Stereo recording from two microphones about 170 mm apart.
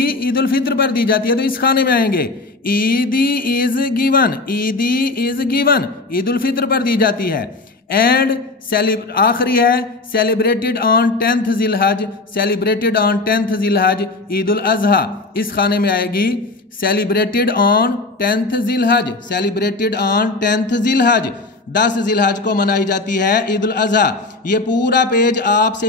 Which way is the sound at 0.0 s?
60° left (ahead or behind).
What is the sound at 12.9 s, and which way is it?
A man's voice, 60° left (ahead or behind).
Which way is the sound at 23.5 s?
90° left.